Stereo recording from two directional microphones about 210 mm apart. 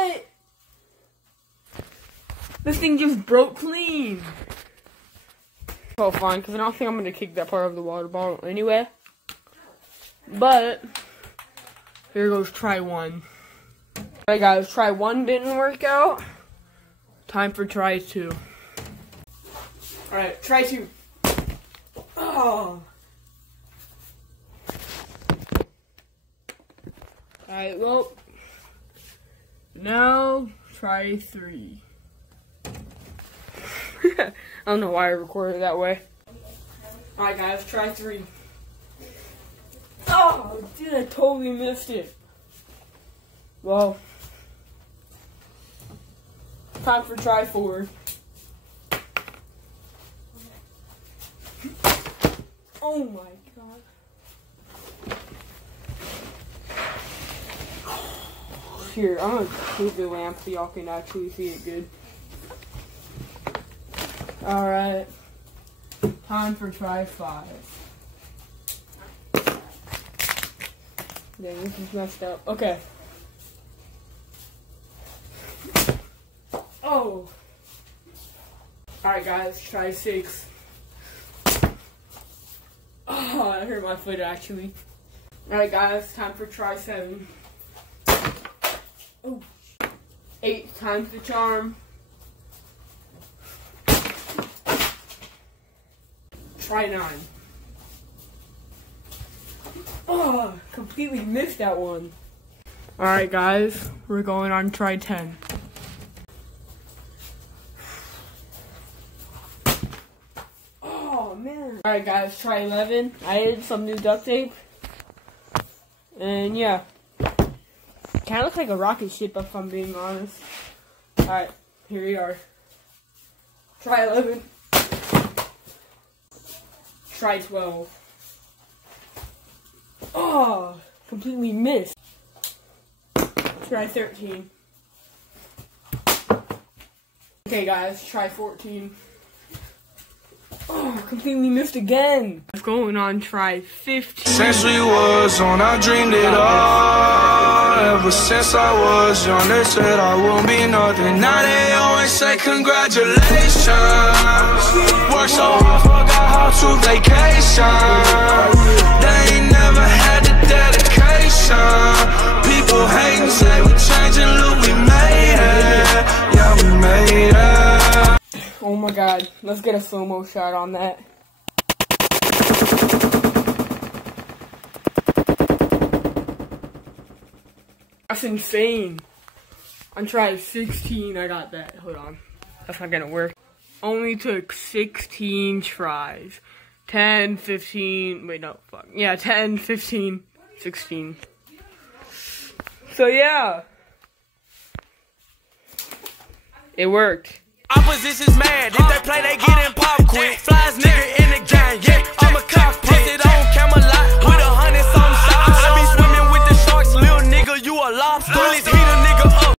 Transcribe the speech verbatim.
This thing just broke clean. Oh, fine, because I don't think I'm going to kick that part of the water bottle anyway. But, here goes try one. Alright guys, try one didn't work out. Time for try two. Alright, try two. Oh. Alright, well, now try three. I don't know why I recorded it that way. Alright guys, try three. Oh, dude, I totally missed it. Well, time for try four. Oh my god. Here, I'm gonna move the lamp so y'all can actually see it good. Alright. Time for try five. Dang, this is messed up. Okay. Oh. Alright guys, try six. Oh, I hurt my foot actually. Alright guys, time for try seven. Oh. Eight times the charm. Try nine. Oh, completely missed that one. Alright guys, we're going on try ten. Oh man. Alright guys, try eleven. I added some new duct tape. And yeah. Kinda looks like a rocket ship if I'm being honest. Alright, here we are. Try eleven. Try twelve. Oh, completely missed. Try thirteen. Okay guys, try fourteen. Oh, completely missed again. Let's go on try fifteen. Since we was on, I dreamed it all. Ever since I was young, they said I won't be nothing. Now they always say congratulations. Work so hard, forgot how to vacation. They ain't never had the dedication. People hate and say we changing, look, we made it. Yeah, we made it. Oh my god, let's get a slow-mo shot on that. That's insane. On try sixteen, I got that. Hold on. That's not gonna work. Only took sixteen tries. ten, fifteen, wait, no, fuck. Yeah, ten, fifteen, sixteen. So yeah. It worked. Opposition's mad, if they play, they get in pop quick. Flies nigga in the gang, yeah, I'm a cockpit. Posted on Camelot with a hundred some shots. I be swimming with the sharks, little nigga, you a lobster.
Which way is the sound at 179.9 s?
10° right (ahead or behind).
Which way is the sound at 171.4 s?
5° left (ahead or behind).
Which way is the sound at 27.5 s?
45° left (ahead or behind).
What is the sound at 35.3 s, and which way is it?
Speech, 20° left (ahead or behind).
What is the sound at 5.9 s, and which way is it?
Speech, centre (ahead or behind).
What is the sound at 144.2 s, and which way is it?
Music, centre (ahead or behind).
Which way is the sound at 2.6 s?
15° right (ahead or behind).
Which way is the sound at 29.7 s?
25° left (ahead or behind).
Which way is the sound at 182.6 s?
5° left (ahead or behind).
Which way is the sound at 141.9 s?
20° left (ahead or behind).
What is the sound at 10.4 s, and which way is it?
Speech, 10° right (ahead or behind).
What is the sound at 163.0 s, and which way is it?
Music, centre (ahead or behind).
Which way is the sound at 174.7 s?
Centre (ahead or behind).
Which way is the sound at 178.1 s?
5° left (ahead or behind).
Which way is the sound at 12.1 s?
5° left (ahead or behind).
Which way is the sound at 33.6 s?
Centre (ahead or behind).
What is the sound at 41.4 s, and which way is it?
Speech, 30° left (ahead or behind).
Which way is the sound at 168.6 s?
30° left (ahead or behind).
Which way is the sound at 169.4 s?
15° left (ahead or behind).